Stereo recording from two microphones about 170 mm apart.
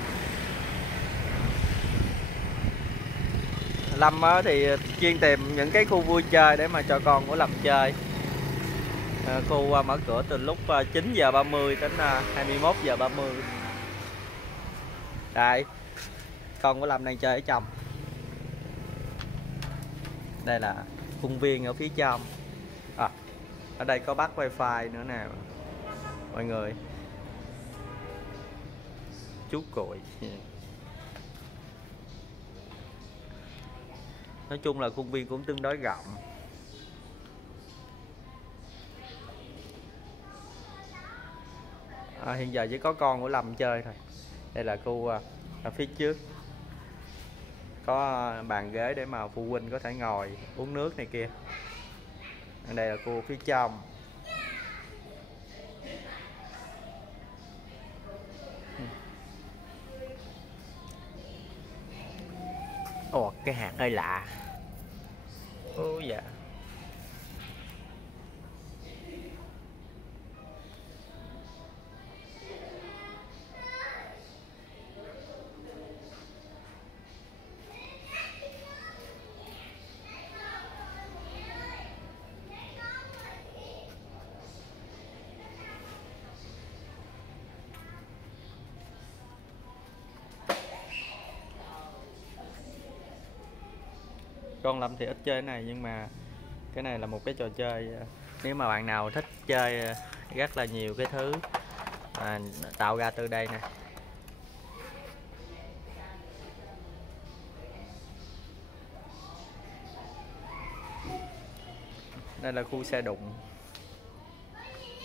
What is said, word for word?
Lâm thì chuyên tìm những cái khu vui chơi để mà cho con của Lâm chơi. Khu mở cửa từ lúc chín giờ ba mươi đến hai mươi mốt giờ ba mươi. Đây, con của Lâm đang chơi ở trong. Đây là khuôn viên ở phía trong. À, ở đây có bắt wifi nữa nè mọi người. Chú Cụi. Nói chung là khuôn viên cũng tương đối rộng. À, hiện giờ chỉ có con của Lâm chơi thôi. Đây là khu ở phía trước. Có bàn ghế để mà phụ huynh có thể ngồi uống nước này kia. Đây là khu phía trong. Ồ, cái hạt hơi lạ. Ồ dạ. Con Lâm thì ít chơi cái này, nhưng mà cái này là một cái trò chơi nếu mà bạn nào thích chơi rất là nhiều cái thứ à, tạo ra từ đây nè. Đây là khu xe đụng.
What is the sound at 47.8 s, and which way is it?
Speech, 10° left (ahead or behind).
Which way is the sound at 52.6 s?
10° left (ahead or behind).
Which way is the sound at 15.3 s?
15° left (ahead or behind).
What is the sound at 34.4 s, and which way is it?
Speech, 5° left (ahead or behind).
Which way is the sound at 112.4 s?
10° left (ahead or behind).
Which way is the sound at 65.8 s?
5° left (ahead or behind).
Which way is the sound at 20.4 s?
25° left (ahead or behind).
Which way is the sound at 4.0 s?
10° left (ahead or behind).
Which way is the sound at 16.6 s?
20° left (ahead or behind).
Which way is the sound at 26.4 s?
5° left (ahead or behind).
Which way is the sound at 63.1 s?
5° left (ahead or behind).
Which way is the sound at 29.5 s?
5° left (ahead or behind).